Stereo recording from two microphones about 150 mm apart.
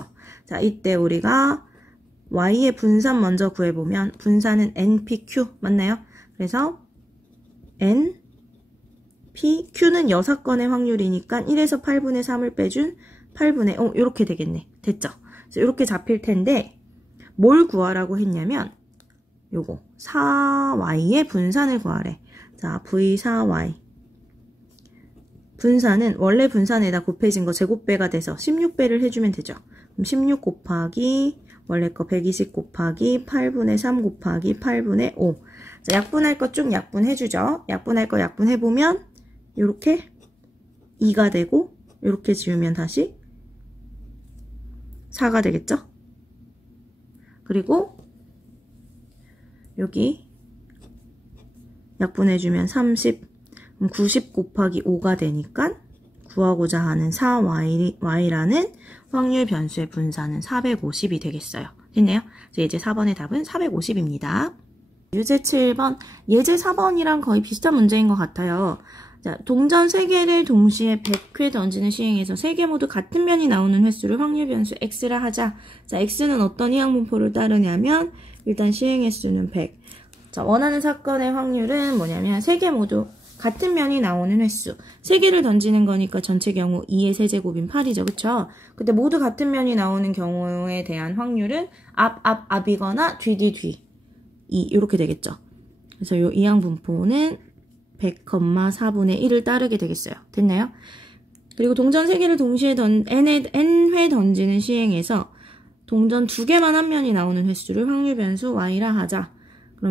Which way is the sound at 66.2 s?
20° right (ahead or behind).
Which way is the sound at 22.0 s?
20° right (ahead or behind).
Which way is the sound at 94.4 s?
40° right (ahead or behind).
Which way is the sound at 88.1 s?
30° right (ahead or behind).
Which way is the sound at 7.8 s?
20° right (ahead or behind).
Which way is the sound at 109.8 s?
35° right (ahead or behind).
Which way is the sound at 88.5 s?
15° right (ahead or behind).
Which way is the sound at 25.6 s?
20° right (ahead or behind).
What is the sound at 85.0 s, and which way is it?
A woman's voice, 35° right (ahead or behind).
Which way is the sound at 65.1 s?
20° right (ahead or behind).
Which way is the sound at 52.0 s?
10° right (ahead or behind).